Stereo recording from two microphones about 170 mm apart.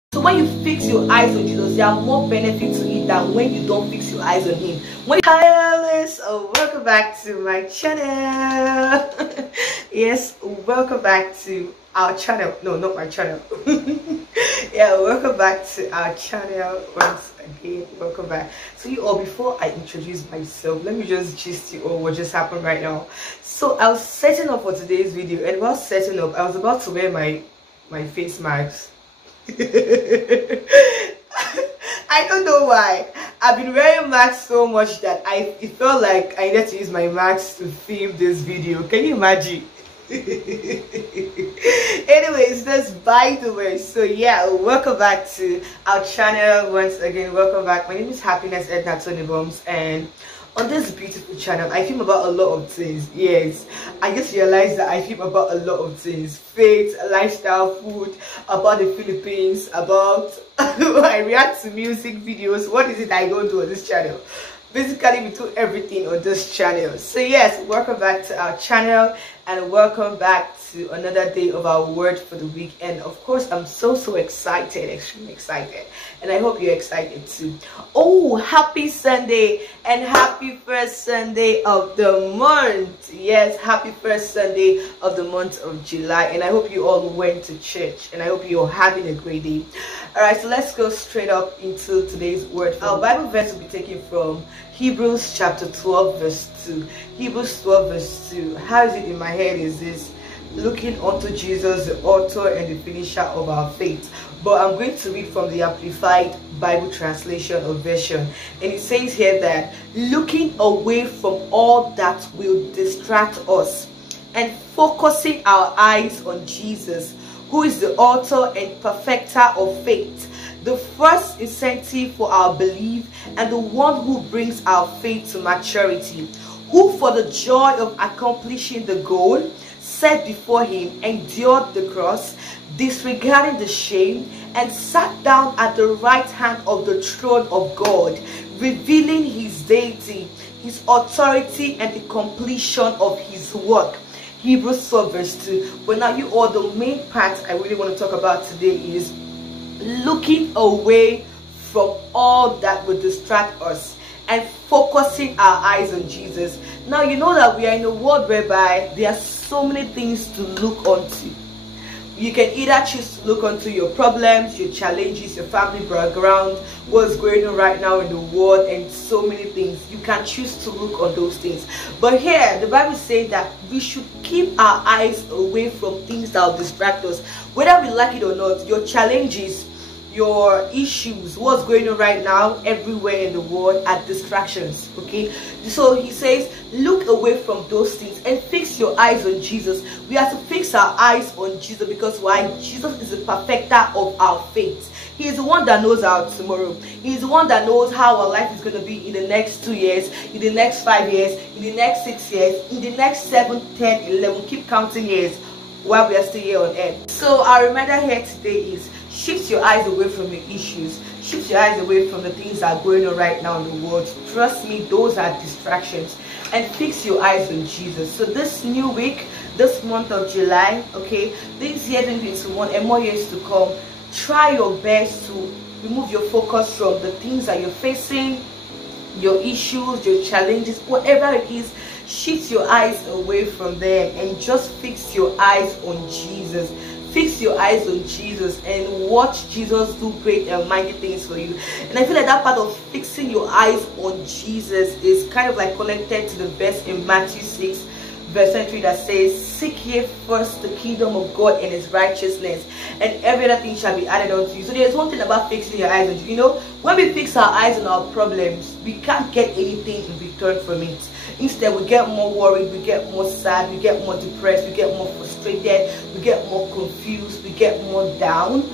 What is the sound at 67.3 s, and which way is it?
A woman's voice, 5° right (ahead or behind).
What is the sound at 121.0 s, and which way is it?
Speech, centre (ahead or behind).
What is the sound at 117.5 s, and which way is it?
Speech, 5° right (ahead or behind).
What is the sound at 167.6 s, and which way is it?
A man's voice, 5° right (ahead or behind).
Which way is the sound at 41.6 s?
Centre (ahead or behind).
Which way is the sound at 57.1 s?
5° right (ahead or behind).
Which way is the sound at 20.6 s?
5° right (ahead or behind).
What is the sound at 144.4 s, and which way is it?
Music, 5° right (ahead or behind).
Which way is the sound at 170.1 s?
5° right (ahead or behind).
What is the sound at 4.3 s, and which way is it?
Speech, centre (ahead or behind).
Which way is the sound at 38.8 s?
10° right (ahead or behind).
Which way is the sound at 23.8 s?
10° right (ahead or behind).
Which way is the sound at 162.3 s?
5° right (ahead or behind).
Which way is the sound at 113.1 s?
Centre (ahead or behind).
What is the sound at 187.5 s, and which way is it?
Speech, 10° right (ahead or behind).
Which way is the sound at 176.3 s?
Centre (ahead or behind).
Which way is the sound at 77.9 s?
5° right (ahead or behind).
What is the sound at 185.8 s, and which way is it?
A man's voice, 5° right (ahead or behind).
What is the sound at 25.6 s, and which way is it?
A woman's voice, 5° right (ahead or behind).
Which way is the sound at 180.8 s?
5° right (ahead or behind).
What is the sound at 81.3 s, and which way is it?
A woman's voice, 15° right (ahead or behind).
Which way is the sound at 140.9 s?
5° right (ahead or behind).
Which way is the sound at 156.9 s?
5° right (ahead or behind).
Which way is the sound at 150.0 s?
5° right (ahead or behind).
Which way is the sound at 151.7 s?
5° right (ahead or behind).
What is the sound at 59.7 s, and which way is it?
A woman's voice, 5° right (ahead or behind).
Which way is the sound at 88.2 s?
5° right (ahead or behind).